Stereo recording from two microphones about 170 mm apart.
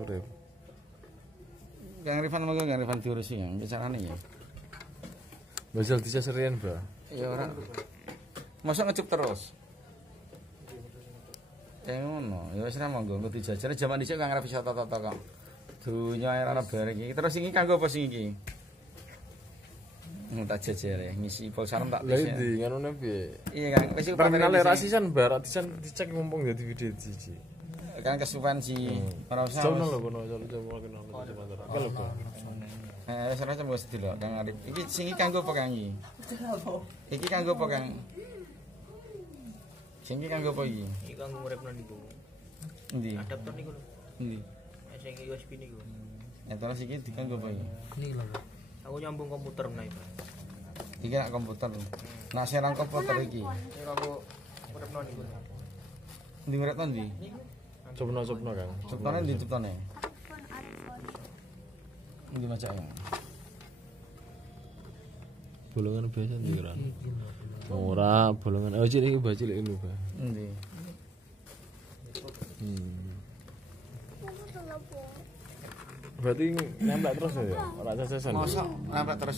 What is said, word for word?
Kang Rifan monggo Kang Rifan diurusi ya, carane ya. Besok diseserian, Bro. Ya ora. Mosok ngecup terus. Ya ngono, ya wis ra monggo engko dijajane jaman dhisik Kang Raffi toto-toto kok. Dunya ora bareng iki. Terus iki kanggo apa sing iki? Mu tak jajare ngisi pulsaran tak wis. Lah iki nganone piye? Iya Kang, wis terminal ra sisan barat sisan dicek mumpung dadi video siji. Kan kesuwen si ora usah. Sono lho kono coba kenal coba. Kalau kok. Eh wis ora coba delok Kang Arif. Iki sing iki kanggo apa Kang iki? Iki kanggo apa Kang? Sing iki kanggo apa iki? Iki kanggo urip nang niku. Endi? Adaptor niku lho. Endi? Sing U S B niku. Ya terus iki dikanggo apa iki? Niki lho. Aku nyambung komputer meneh. Iki nak komputer. Nah serang komputer iki. Iki kanggo urip nang niku. Endi urip nang ndi? Cupno-cupno Kang. Cuptone ndi cuptone? Endi macake? Bolongan biasa ndi kira? Ora, bolongan. Oh cilik iki mbah cilik lho, Mbah. Endi? Hmm. Berarti nembak terus ya? Ora sesesan. Mosok nembak terus.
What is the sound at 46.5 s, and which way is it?
A man's voice, 35° right (ahead or behind).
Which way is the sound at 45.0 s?
5° right (ahead or behind).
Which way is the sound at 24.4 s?
15° right (ahead or behind).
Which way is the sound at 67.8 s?
45° right (ahead or behind).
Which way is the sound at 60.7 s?
Centre (ahead or behind).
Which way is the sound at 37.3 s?
40° right (ahead or behind).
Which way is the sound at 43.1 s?
5° right (ahead or behind).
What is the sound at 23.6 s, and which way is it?
Speech, 35° right (ahead or behind).